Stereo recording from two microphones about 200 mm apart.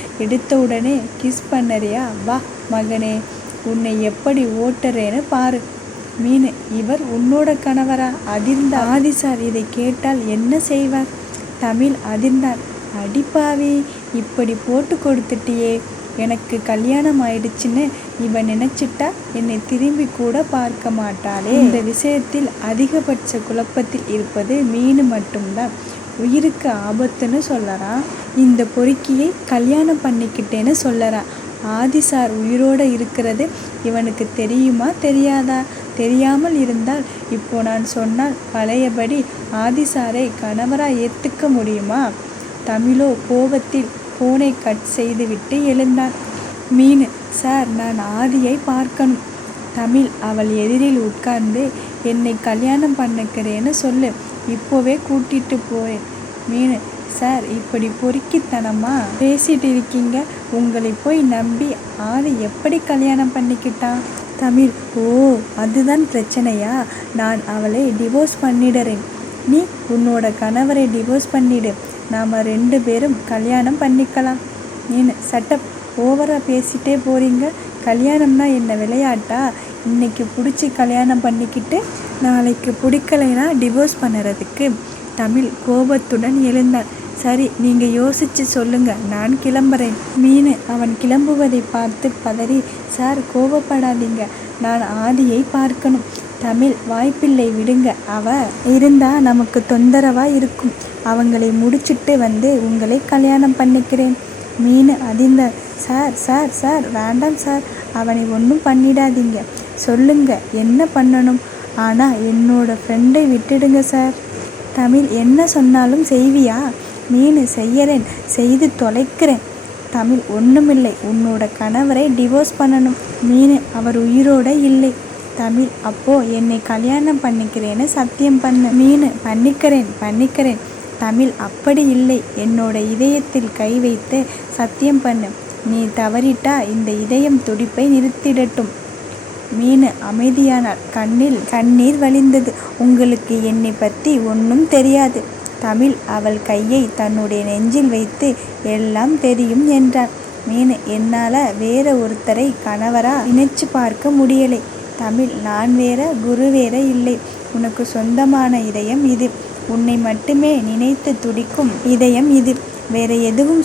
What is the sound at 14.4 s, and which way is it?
A woman's voice, 5° left (ahead or behind).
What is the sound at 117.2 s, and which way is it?
Speech, 10° left (ahead or behind).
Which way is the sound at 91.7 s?
5° left (ahead or behind).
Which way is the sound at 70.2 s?
10° left (ahead or behind).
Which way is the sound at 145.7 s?
5° left (ahead or behind).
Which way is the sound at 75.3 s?
10° left (ahead or behind).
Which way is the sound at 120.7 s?
15° left (ahead or behind).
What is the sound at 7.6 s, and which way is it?
A woman's voice, 5° left (ahead or behind).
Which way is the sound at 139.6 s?
10° left (ahead or behind).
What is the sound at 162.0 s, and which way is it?
Speech, 5° left (ahead or behind).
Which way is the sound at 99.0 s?
15° left (ahead or behind).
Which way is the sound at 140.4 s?
10° left (ahead or behind).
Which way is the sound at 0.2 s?
5° left (ahead or behind).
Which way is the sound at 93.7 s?
5° left (ahead or behind).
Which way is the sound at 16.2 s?
5° left (ahead or behind).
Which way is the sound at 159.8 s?
5° left (ahead or behind).